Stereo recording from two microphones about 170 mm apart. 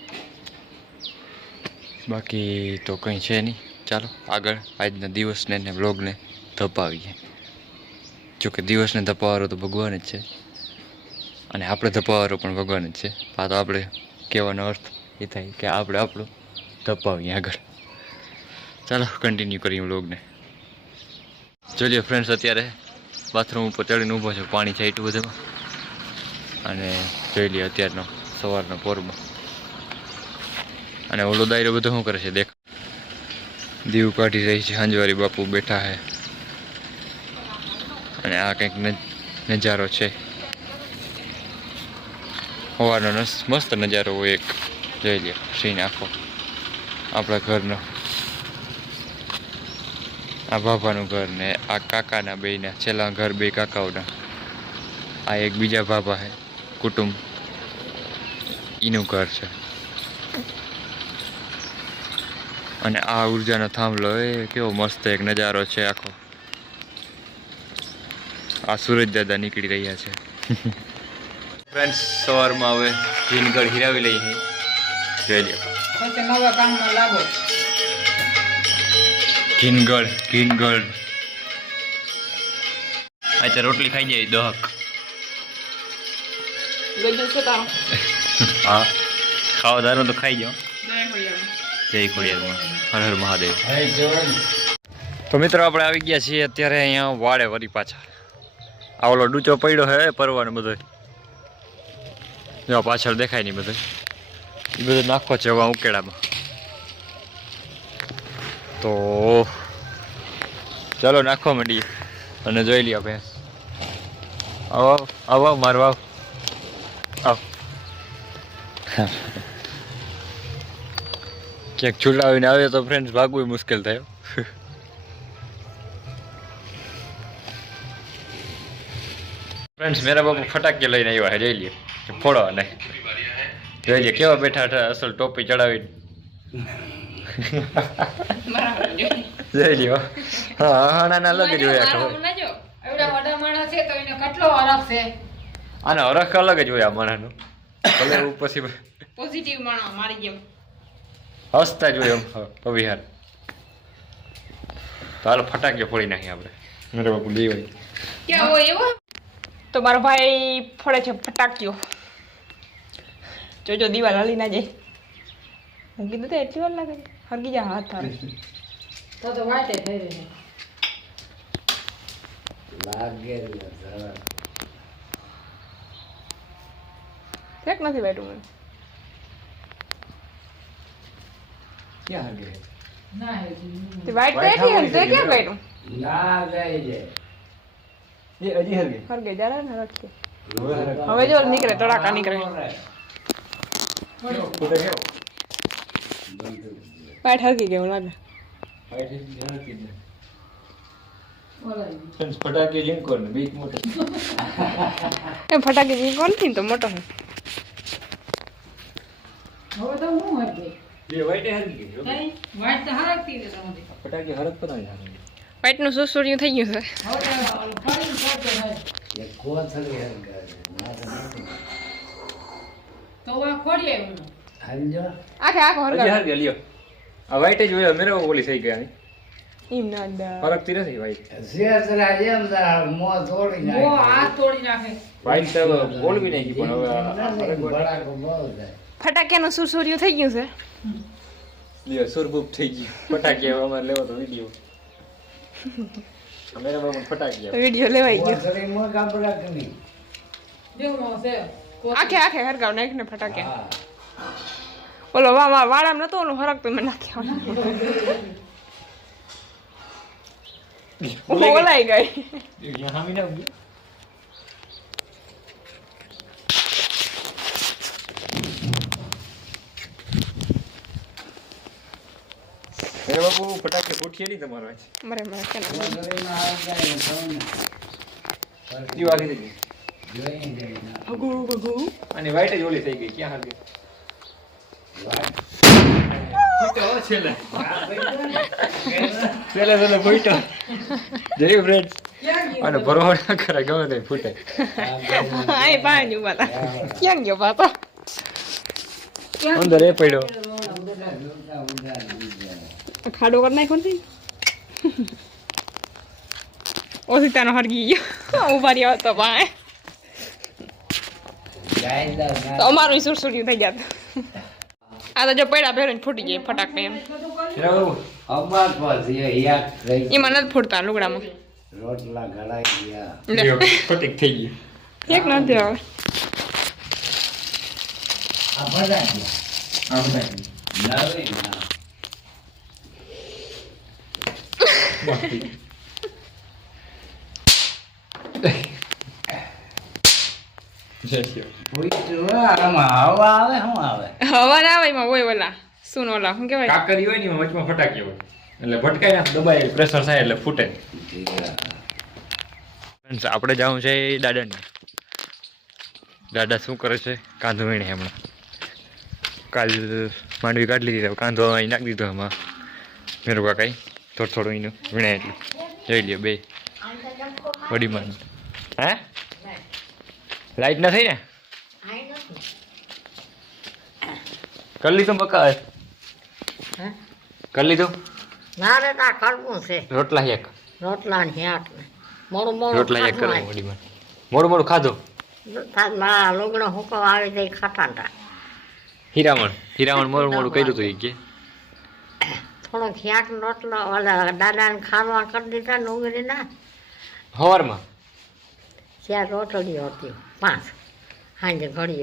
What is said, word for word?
બાકી તો કંઈ છે નહીં. ચાલો આગળ આજના દિવસને ને વ્લોગને ધપાવીએ. જોકે દિવસને ધપાવાળો તો ભગવાન જ છે અને આપણે ધપાવાળો પણ ભગવાન જ છે. આ તો આપણે કહેવાનો અર્થ એ થાય કે આપણે આપણું ધપાવીએ આગળ. ચાલો કન્ટિન્યુ કરીએ વ્લોગને. જોઈએ ફ્રેન્ડ્સ, અત્યારે બાથરૂમ ઉપર ચડીને ઊભો છું. પાણી છે એટલું બધું અને જોઈ લઈએ અત્યારનો સવારનો પોરમાં. અને ઓલો દાયરો બધો શું કરે છે દેખ, દીવ કાઢી રહી છે. હાંજવારી બાપુ બેઠા છે અને આ કંઈક નજારો છે. સવારનો મસ્ત નજારો હોય એક. જોઈ લે સીન આખો આપણા ઘરનો. આ ભાભાનું ઘર ને આ કાકાના બેયના છેલ્લા ઘર બે કાકાઓના. આ એક બીજા ભાભા છે કુટુંબ, એનું ઘર છે. અને આ ઉર્જાનો થાંભલો એ કેવો મસ્ત એક નજારો છે આખો. આ સૂરજ દાદા નીકળી રહ્યા છે. ફ્રેન્ડ્સ, સવારમાં હવે જીનગઢ હિરાવી લઈએ. જોઈ લે જીનગઢ જીનગઢ. અચ્છા રોટલી ખાઈ જાય દહક. હા ખાવા દારૂ તો ખાઈ જાઓ. જય ખોડિયારમાં, હર હર મહાદેવ. તો મિત્રો આપણે આવી ગયા છીએ અત્યારે અહીંયા વાડે વરી પાછા. આ ઓલો ડૂચો પડ્યો હે પરવાનો બધો, જો પાછળ દેખાય નહીં બધો. એ બધું નાખો છે હવે ઉકેડામાં. તો ચાલો નાખવા માંડીએ અને જોઈ લઈએ ભેંસ. આવો આવો મારવા આવ. ક્યાંક છૂટાવીને આવે તો ફ્રેન્ડ્સ ભાગવું મુશ્કેલ થયો. ફ્રેન્ડ્સ મેરા બાપુ ફટાકે લઈને આવ્યા જોઈ લે. ફોડો ને જોઈ લે કેવા બેઠા હતા અસલ ટોપી ચડાવીને. જોઈ લ્યો હા હા ના અલગ જ હોય. આનો હરખ અલગ જ હોય આ માણસનો. ભલે પછી પોઝિટિવ માણસ મારી જેમ હસતા જ હોય એમ પવિહાર. તો હાલો ફટાકે ફોડી નાખીએ આપણે. મેરા બાપુ લેવાય ક્યાં હોય એવો. તો મારો ભાઈ ફોડે છે ફટાકીઓ. જોજો દિવાલ હલી ના જાય. હું કીધું તો એટલી વાર લાગે હરગી જા હાથ થારે તો તો વાટે થઈ રહે લાગે જરા એક નથી બેઠું મને ક્યાં હગે ના હે તે વાઈટ બેઠી હે તે ક્યાં બેઠું ના જાય છે એ હજી હરગે હરગે જરા ને રાખીએ હવે જો નીકળે તડાકા નીકળે પાઠ હરકી ગયું લાગે પાઠ હરકી फटाके जिंको ने बीक मोटो ए फटाके जिंको नहीं तो मोटो है હવે તો હું હરગે ये वाइट हरगी नहीं वाइट तो हरगती ने તમને फटाके हरग पर आ जाने वाइट નું સુસુરિયું થઈ ગયું છે હવે ફરી ફોટો હે ये કોણ સગે હરગ તો આ ખોડી આવ્યો હાલજો આખે આખો હરગ હરગ લ્યો આ વાઈટ જ હોય મેરો ઓલી થઈ ગયા ઈમ ના દા હરગતી નથી વાઈટ શેર સરા જેમ દા મો તોડી નાખે મો આ તોડી નાખે વાઈટ તો બોલવી નહીં પણ હવે હરગ બડા કો બોલ જાય ફટાકેનું સુસુરિયું થઈ ગયું છે લ્યો સુરબુપ થઈ ગયું ફટાકે અમાર લેવો તો વિડિયો અમારે બાબા ફટાકે વિડિયો લેવાઈ ગયો સરી મો કાપડા કની દેવો છે આખે આખે હરગાવ નાખને ફટાકે ઓલો વા વાળામ નતો ઓલો હરગ તો મે નાખ્યો ઓ ઓલાઈ ગઈ યહાં મી ના बाबू फटाके फूटिए नहीं तुम्हारा आज मरे मरे क्या ना ये आगे देखिए भगो भगो અને વાઈટ જ ઓલી થઈ ગઈ ક્યાં હાલ ગઈ ફૂટો છેલે છેલે છેલે ફૂટો જય ફ્રેન્ડ્સ અને ભરોડા કરે ગમે તે ફૂટે આય પાણી ઉભા ક્યાં ગયો બાપા અંદર એ પડ્યો ખાડો કર નાખ્યો ને ઓસિતાનો હરગી ગયો ઉભા રહ્યો તો ભાઈ તો અમારું સુરસુરિયું થઈ જાત આ તો જો પડ્યા ભેરને ફૂટી જાય ફટાક એમ અમાર પાસે યાક એમાં નથી ફૂટતા લુગડામાં રોટલા ગળાઈ ગયા ફટીક થઈ ગયું એક નથી હવે આ બધા આ બધા લાવે ના હવા ના આવે એમાં હોય ઓલા શું ઓલા શું કહેવાય કાકરી હોય ને એમાં વચમાં ફટાકી હોય એટલે ભટકાઈ ના દબાય પ્રેશર થાય એટલે ફૂટે આપણે જવું છે દાદાને દાદા શું કરે છે કાંધો વીણે હમણાં કાલ માંડવી કાઢી લીધી કાંધો અહીં નાખી દીધો એમાં મેરું કાકાઈ થોડું થોડું એનું વીણે એટલું જોઈ લ્યો બે વડી માં હે લાઈટ નથી ને કરી લીધું બકા કરી લીધું ના રે ના કરવું છે રોટલા એક રોટલા ને હેટ મોડું મોડું રોટલા એક કરો વડી માં મોડું મોડું ખાધું થાત મારા લોગણો હુકો આવી જાય ખાટાંટા હીરામણ હીરામણ મોડું મોડું કર્યું હતું એ કે થોડો ખ્યાટ રોટલો ઓલા દાદાને ખાવા કરી દીધા ડુંગળીના સવારમાં ચાર રોટલીઓ હતી પાંચ સાંજે ઘડીઓ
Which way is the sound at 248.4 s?
55° left (ahead or behind).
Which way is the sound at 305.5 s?
50° left (ahead or behind).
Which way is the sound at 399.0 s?
15° left (ahead or behind).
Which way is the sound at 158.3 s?
45° left (ahead or behind).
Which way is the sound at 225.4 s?
20° right (ahead or behind).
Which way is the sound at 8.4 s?
10° right (ahead or behind).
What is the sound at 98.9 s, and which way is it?
Speech, 10° left (ahead or behind).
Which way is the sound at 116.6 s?
30° right (ahead or behind).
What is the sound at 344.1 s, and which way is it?
A woman's voice, centre (ahead or behind).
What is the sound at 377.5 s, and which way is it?
Speech, 5° left (ahead or behind).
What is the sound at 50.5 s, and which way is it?
Speech, centre (ahead or behind).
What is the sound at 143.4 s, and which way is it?
A woman's voice, 60° left (ahead or behind).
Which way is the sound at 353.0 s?
10° left (ahead or behind).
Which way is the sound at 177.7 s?
15° right (ahead or behind).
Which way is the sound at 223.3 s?
75° left (ahead or behind).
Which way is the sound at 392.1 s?
20° left (ahead or behind).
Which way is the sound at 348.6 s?
70° left (ahead or behind).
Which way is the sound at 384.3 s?
5° left (ahead or behind).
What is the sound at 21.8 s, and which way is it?
Speech, centre (ahead or behind).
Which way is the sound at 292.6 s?
10° left (ahead or behind).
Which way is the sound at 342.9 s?
30° right (ahead or behind).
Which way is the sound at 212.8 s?
65° left (ahead or behind).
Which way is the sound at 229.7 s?
20° right (ahead or behind).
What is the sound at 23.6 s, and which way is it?
Speech, centre (ahead or behind).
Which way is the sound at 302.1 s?
10° right (ahead or behind).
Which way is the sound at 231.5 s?
50° left (ahead or behind).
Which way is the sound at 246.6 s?
25° left (ahead or behind).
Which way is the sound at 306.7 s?
40° left (ahead or behind).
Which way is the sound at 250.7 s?
70° left (ahead or behind).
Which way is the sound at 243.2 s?
15° left (ahead or behind).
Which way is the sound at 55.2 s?
5° left (ahead or behind).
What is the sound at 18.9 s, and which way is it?
Speech, centre (ahead or behind).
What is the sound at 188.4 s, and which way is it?
A woman's voice, 15° right (ahead or behind).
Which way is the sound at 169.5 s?
65° right (ahead or behind).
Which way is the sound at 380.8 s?
15° left (ahead or behind).